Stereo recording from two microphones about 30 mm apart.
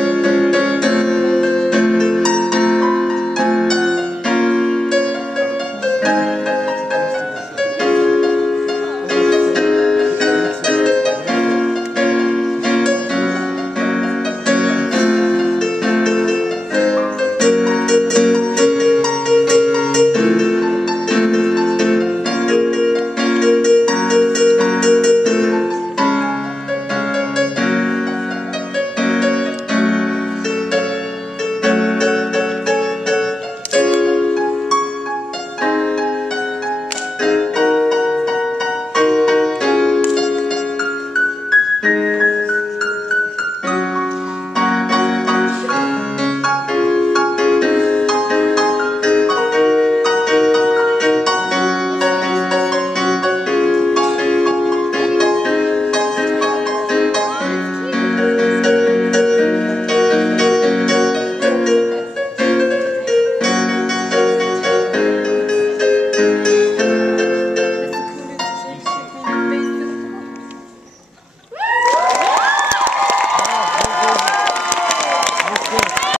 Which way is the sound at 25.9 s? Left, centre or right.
Left.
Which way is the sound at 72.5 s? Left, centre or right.
Right.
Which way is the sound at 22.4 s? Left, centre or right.
Left.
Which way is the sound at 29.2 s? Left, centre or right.
Centre.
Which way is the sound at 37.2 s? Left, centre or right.
Left.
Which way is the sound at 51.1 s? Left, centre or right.
Centre.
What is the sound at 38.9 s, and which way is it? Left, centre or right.
Music, centre.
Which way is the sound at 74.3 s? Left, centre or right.
Left.